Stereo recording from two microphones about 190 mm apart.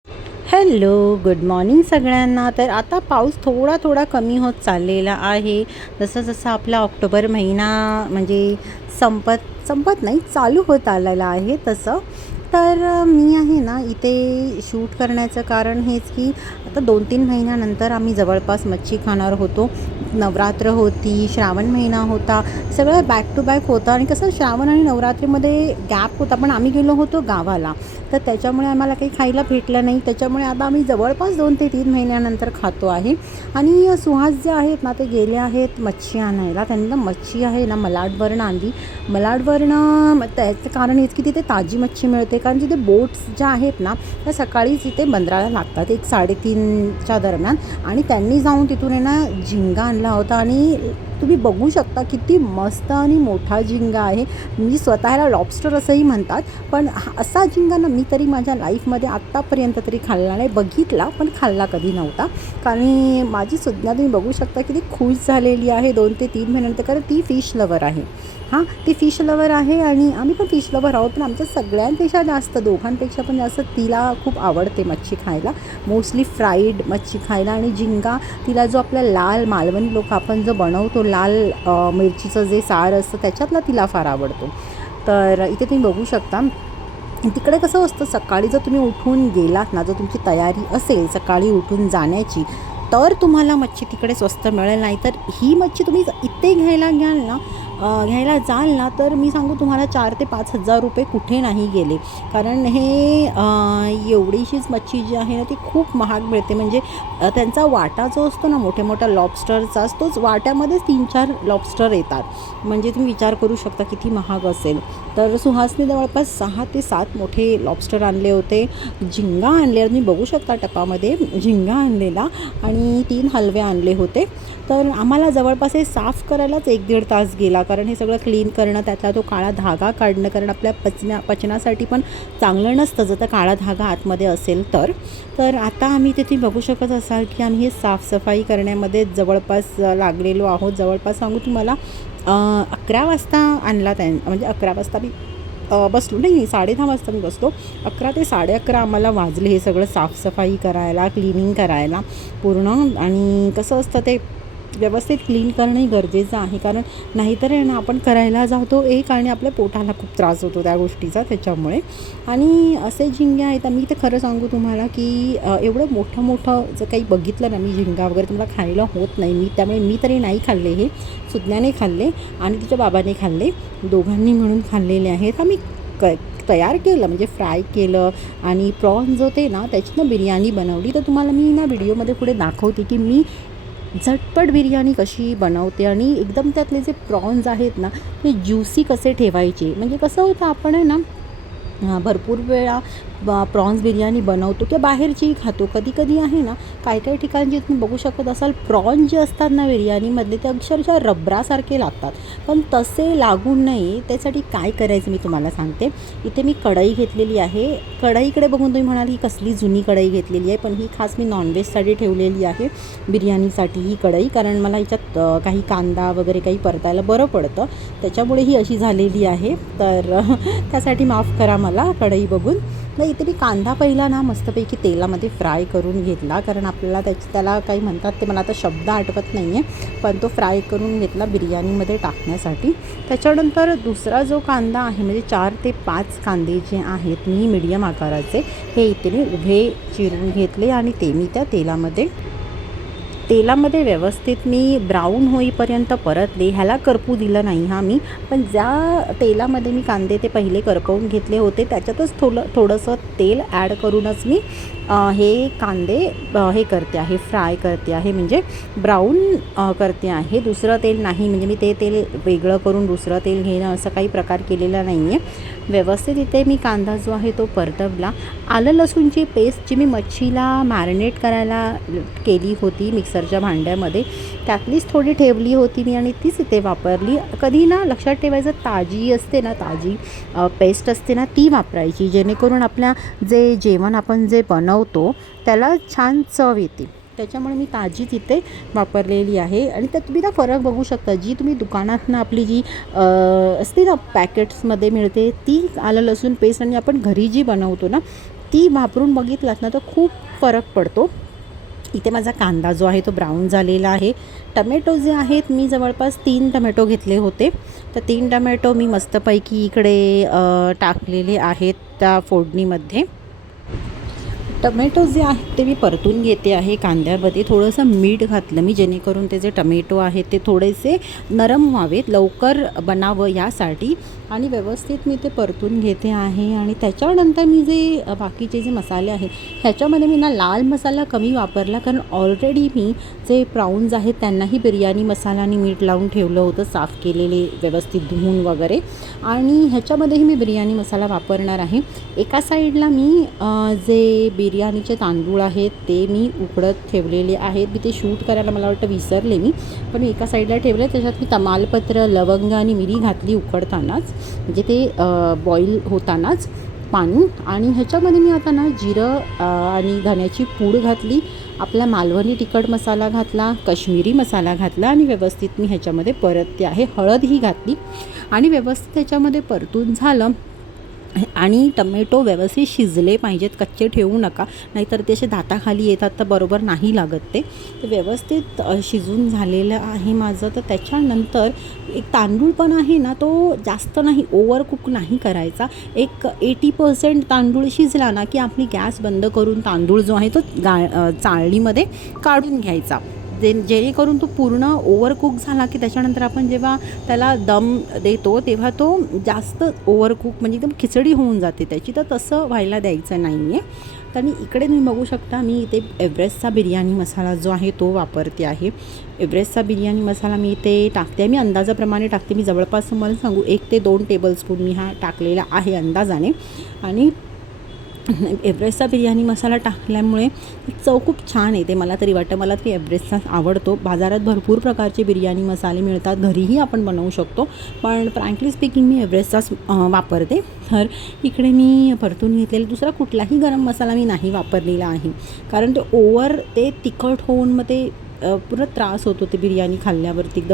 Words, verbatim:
Hello, good morning सगळ्यांना. तर आता पाऊस थोडा थोडा कमी होत चाललेला आहे. जसं जसं आपला ऑक्टोबर महिना म्हणजे संपत संपत नाही चालू होत आलेला आहे तसं. तर मी आहे ना इथे शूट करण्याचं कारण हेच की आता दोन तीन महिन्यानंतर आम्ही जवळपास मच्छी खाणार होतो. नवरात्र होती, श्रावण महिना होता, सगळं बॅक टू बॅक होतं. आणि कसं श्रावण आणि नवरात्रीमध्ये गॅप होता, पण आम्ही गेलो होतो गावाला, तर त्याच्यामुळे आम्हाला काही खायला भेटलं नाही. त्याच्यामुळे आता आम्ही जवळपास दोन ते तीन महिन्यानंतर खातो आहे. आणि सुहास जे आहेत ना ते गेले आहेत मच्छी आणायला. त्यांना मच्छी आहे ना मलाडवरनं आणली. मलाडवरनं त्याचं कारण हेच की तिथे ताजी मच्छी मिळते, कारण तिथे बोट्स ज्या आहेत ना त्या सकाळीच इथे बंदराला लागतात एक साडेतीनच्या दरम्यान. आणि त्यांनी जाऊन तिथून आहे ना झिंगा आणला होता. आणि तुम्ही बघू शकता किती मस्त आणि मोठा झिंगा आहे. मी स्वतःला लॉबस्टर असंही म्हणतात, पण असा झिंगा ना मी तरी माझ्या लाईफमध्ये आत्तापर्यंत तरी खाल्ला नाही. बघितला पण खाल्ला कधी नव्हता. कारण माझी सुज्ञा तुम्ही बघू शकता किती खुश झालेली आहे दोन ते तीन महिन्यानंतर, कारण ती फिश लवर आहे. हां, ती फिश लवर आहे आणि आम्ही पण फिश लवर आहोत. पण आमच्या सगळ्यांपेक्षा जास्त, दोघांपेक्षा पण जास्त तिला खूप आवडते मच्छी खायला, मोस्टली फ्राईड मच्छी खायला. आणि झिंगा तिला जो आपला लाल मालवणी लोक आपण जो बनवतो लाल मिरचीचं जे सार असतं त्याच्यातला तिला फार आवडतो. तर इथे तुम्ही बघू शकता तिकडे कसं असतं, सकाळी जर तुम्ही उठून गेलात ना, जर तुमची तयारी असेल सकाळी उठून जाण्याची, तर तुम्हाला मच्छी तिकडे स्वस्त मिळेल. नाही तर ही मच्छी तुम्ही इथे घ्यायला घ्याल ना घ्यायला जाल ना तर मी सांगू तुम्हाला चार ते पाच हजार रुपये कुठे नाही गेले. कारण हे एवढीशीच मच्छी जी आहे ना ती खूप महाग मिळते. म्हणजे त्यांचा वाटा जो असतो ना मोठ्या मोठ्या लॉबस्टरचा, तोच वाट्यामध्येच तीन चार लॉबस्टर येतात. म्हणजे तुम्ही विचार करू शकता किती महाग असेल. तर सुहासने जवळपास सहा ते सात मोठे लॉबस्टर आणले होते. झिंगा आणले, तुम्ही बघू शकता टपामध्ये झिंगा आणलेला, आणि तीन हलवे आणले होते. तर आम्हाला जवळपास हे साफ करायलाच एक दीड तास गेला, कारण हे सगळं क्लीन करणं, त्यातला तो काळा धागा काढणं, कारण आपल्या पचण्या पचनासाठी पण चांगलं नसतं जर तर काळा धागा आतमध्ये असेल तर. तर आता आम्ही तिथे बघू शकत असाल की आम्ही हे साफसफाई करण्यामध्ये जवळपास लागलेलो आहोत. जवळपास सांगू तुम्हाला अकरा वाजता आणला त्या म्हणजे अकरा वाजता मी बसलो नाही साडे दहा वाजता मी बसलो. अकरा ते साडे अकरा आम्हाला वाजले हे सगळं साफसफाई करायला, क्लिनिंग करायला पूर्ण. आणि कसं असतं ते व्यवस्थित क्लीन करणंही गरजेचं आहे, कारण नाहीतर आहे ना आपण करायला जातो एक आणि आपल्या पोटाला खूप त्रास होतो त्या गोष्टीचा त्याच्यामुळे. आणि असे झिंगे आहेत. मी तर खरं सांगू तुम्हाला की एवढं मोठं मोठं जर काही बघितलं ना मी झिंगा वगैरे तुम्हाला खायला होत नाही. मी त्यामुळे मी तरी नाही खाल्ले, हे सुज्ञाने खाल्ले आणि तिच्या बाबाने खाल्ले, दोघांनी मिळून खाल्लेले आहेत. आम्ही क तयार केलं म्हणजे फ्राय केलं आणि प्रॉन्स होते ना त्याची ना बिर्याणी बनवली. तर तुम्हाला मी ना व्हिडिओमध्ये पुढे दाखवते की मी झटपट बिर्याणी कशी बनवते आणि एकदम त्यातले जे प्रॉन्स आहेत ना ते ज्युसी कसे ठेवायचे. म्हणजे कसं होतं आपण आहे ना भरपूर वेळा प्रॉन्स बिर्याणी बनवतो किंवा बाहेरचीही खातो. कधी कधी आहे ना काही काही ठिकाणची तुम्ही बघू शकत असाल प्रॉन्स जे असतात ना बिर्याणीमधले ते अक्षरशः रबरासारखे लागतात, पण तसे लागू नये त्यासाठी काय करायचं मी तुम्हाला सांगते. इथे मी कढई घेतलेली आहे. कढईकडे बघून तुम्ही म्हणाल ही कसली जुनी कढई घेतलेली आहे, पण ही खास मी नॉनव्हेजसाठी ठेवलेली आहे, बिर्याणीसाठी ही कढई. कारण मला ह्याच्यात काही कांदा वगैरे काही परतायला बरं पडतं, त्याच्यामुळे ही अशी झालेली आहे. तर त्यासाठी माफ करा मला कढई बघून. नाही इथे मी कांदा पहिला ना मस्तपैकी तेलामध्ये फ्राय करून घेतला, कारण आपल्याला त्याची त्याला काही म्हणतात ते मला आता शब्द आठवत नाही आहे, पण तो फ्राय करून घेतला बिर्याणीमध्ये टाकण्यासाठी. त्याच्यानंतर दुसरा जो कांदा आहे म्हणजे चार ते पाच कांदे जे आहेत मी मीडियम आकाराचे हे इथे मी उभे चिरून घेतले आणि ते मी त्या तेलामध्ये तेलामध्ये व्यवस्थित मी ब्राऊन होईपर्यंत परतले. ह्याला करपू दिलं नाही हा मी, पण ज्या तेलामध्ये मी कांदे ते पहिले करपवून घेतले होते त्याच्यातच थोडं थोडंसं तेल ॲड करूनच मी हे कांदे हे करते आहे, फ्राय करते आहे, म्हणजे ब्राऊन करते आहे. दुसरं तेल नाही, म्हणजे मी ते तेल वेगळं करून दुसरं तेल घेणं असं काही प्रकार केलेला नाही आहे. व्यवस्थित इथे मी कांदा जो आहे तो परतवला. आलं लसूणची पेस्ट जी मी मच्छीला मॅरिनेट करायला केली होती मिक्सरच्या भांड्यामध्ये त्यातलीच थोडी ठेवली होती मी आणि तीच इथे वापरली. कधी ना लक्षात ठेवायचं, ताजी असते ना, ताजी पेस्ट असते ना ती वापरायची, जेणेकरून आपल्या जे जेवण आपण जे बनवतो त्याला छान चव येते. त्याच्यामुळे मी ताजी तिथे वापरलेली आहे. आणि त्यात तुम्ही ना फरक बघू शकता, जी तुम्ही दुकानातनं आपली जी असते ना पॅकेट्समध्ये मिळते ती आलं लसूण पेस्ट आणि आपण घरी जी बनवतो ना ती वापरून बघितलात ना तर खूप फरक पडतो. इथे माझा कांदा जो आहे तो ब्राऊन झालेला आहे. टमॅटो जे आहेत मी जवळपास तीन टमॅटो घेतले होते, तर तीन टमॅटो मी मस्तपैकी इकडे टाकलेले आहेत त्या फोडणीमध्ये. टमॅटो जे आहेत ते मी परतून घेते आहे कांद्यामध्ये. थोडंसं मीठ घातलं मी, जेणेकरून ते जे टमॅटो आहेत ते थोडेसे नरम व्हावेत, लवकर बनावं यासाठी. आणि व्यवस्थित मी ते परतून घेते आहे. आणि त्याच्यानंतर मी जे बाकीचे जे मसाले आहेत ह्याच्यामध्ये मी ना लाल मसाला कमी वापरला, कारण ऑलरेडी मी जे प्राऊन्स आहेत त्यांनाही बिर्याणी मसाला आणि मीठ लावून ठेवलं होतं, साफ केलेले व्यवस्थित धुवून वगैरे. आणि ह्याच्यामध्येही मी बिर्याणी मसाला वापरणार आहे. एका साईडला मी जे बिर्याणीचे तांदूळ आहेत ते मी उकडत ठेवलेले आहेत. मी ते शूट करायला मला वाटतं विसरले मी, पण मी एका साईडला ठेवले. त्याच्यात मी तमालपत्र, लवंग आणि मिरी घातली उकडतानाच, म्हणजे ते बॉईल होतानाच पाणी. आणि ह्याच्यामध्ये मी आता ना जिरं आणि धण्याची पूड घातली, आपला मालवणी तिखट मसाला घातला, काश्मीरी मसाला घातला आणि व्यवस्थित मी ह्याच्यामध्ये परतते आहे. हळदही घातली आणि व्यवस्थित ह्याच्यामध्ये परतून झालं. आणि टमॅटो व्यवस्थित शिजले पाहिजेत, कच्चे ठेवू नका, नाहीतर ते असे दाताखाली येतात तर बरोबर नाही लागत ते. तर व्यवस्थित शिजून झालेलं आहे माझं. तर त्याच्यानंतर एक तांदूळ पण आहे ना तो जास्त नाही, ओव्हर कुक नाही करायचा. एक एटी पर्सेंट तांदूळ शिजला ना की आपली गॅस बंद करून तांदूळ जो आहे तो गा चाळणीमध्ये काढून घ्यायचा, जे जेणेकरून तो पूर्ण ओव्हर कुक झाला की त्याच्यानंतर आपण जेव्हा त्याला दम देतो तेव्हा तो जास्त ओव्हर कुक म्हणजे एकदम खिचडी होऊन जाते त्याची. तर तसं व्हायला द्यायचं नाही आहे. तर इकडे तुम्ही बघू शकता मी इथे एव्हरेस्टचा बिर्याणी मसाला जो आहे तो वापरते आहे. एव्हरेस्टचा बिर्याणी मसाला मी इथे टाकते, मी अंदाजाप्रमाणे टाकते. मी जवळपास मला सांगू एक ते दोन टेबलस्पून मी हा टाकलेला आहे अंदाजाने. आणि एव्हरेस्टचा बिर्याणी मसाला टाकल्यामुळे चव खूप छान येते, मला तरी वाटतं. मला तरी एव्हरेस्टचाच आवडतो. बाजारात भरपूर प्रकारचे बिर्याणी मसाले मिळतात, घरीही आपण बनवू शकतो, पण फ्रँकली स्पीकिंग मी एव्हरेस्टचाच वापरते. तर इकडे मी परतून घेतलेला दुसरा कुठलाही गरम मसाला मी नाही वापरलेला आहे, कारण ते ओव्हर ते तिखट होऊन मग ते पूर्ण त्रास होतो ते बिर्याणी खाल्ल्यावरती एकदम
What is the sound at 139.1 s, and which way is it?
Speech, 40° right (ahead or behind).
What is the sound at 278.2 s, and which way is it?
A woman's voice, 10° right (ahead or behind).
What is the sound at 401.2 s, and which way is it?
A woman's voice, 35° right (ahead or behind).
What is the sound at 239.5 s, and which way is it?
Speech, 15° right (ahead or behind).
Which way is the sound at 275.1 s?
20° right (ahead or behind).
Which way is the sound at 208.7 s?
30° right (ahead or behind).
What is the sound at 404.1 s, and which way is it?
A woman's voice, 40° right (ahead or behind).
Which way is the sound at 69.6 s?
20° right (ahead or behind).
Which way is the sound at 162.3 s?
35° right (ahead or behind).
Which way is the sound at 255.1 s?
15° right (ahead or behind).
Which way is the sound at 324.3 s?
25° right (ahead or behind).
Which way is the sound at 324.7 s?
30° right (ahead or behind).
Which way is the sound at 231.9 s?
20° right (ahead or behind).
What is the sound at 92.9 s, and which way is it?
Speech, 30° right (ahead or behind).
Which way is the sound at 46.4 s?
20° right (ahead or behind).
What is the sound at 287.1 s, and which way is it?
Speech, 25° right (ahead or behind).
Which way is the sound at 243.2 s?
10° right (ahead or behind).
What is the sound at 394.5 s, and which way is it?
Speech, 45° right (ahead or behind).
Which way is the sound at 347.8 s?
30° right (ahead or behind).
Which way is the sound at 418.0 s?
40° right (ahead or behind).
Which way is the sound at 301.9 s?
35° right (ahead or behind).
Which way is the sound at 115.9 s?
30° right (ahead or behind).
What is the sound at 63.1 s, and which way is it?
A woman's voice, 20° right (ahead or behind).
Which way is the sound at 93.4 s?
45° right (ahead or behind).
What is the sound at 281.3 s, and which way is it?
Speech, 30° right (ahead or behind).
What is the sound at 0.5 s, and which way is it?
A woman's voice, 5° right (ahead or behind).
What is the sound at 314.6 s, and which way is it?
A woman's voice, 20° right (ahead or behind).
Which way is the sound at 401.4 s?
50° right (ahead or behind).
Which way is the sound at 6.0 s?
5° left (ahead or behind).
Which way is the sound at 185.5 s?
40° right (ahead or behind).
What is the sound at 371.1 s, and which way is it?
A woman's voice, 45° right (ahead or behind).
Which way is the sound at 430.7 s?
35° right (ahead or behind).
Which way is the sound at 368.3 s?
45° right (ahead or behind).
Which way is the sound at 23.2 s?
25° right (ahead or behind).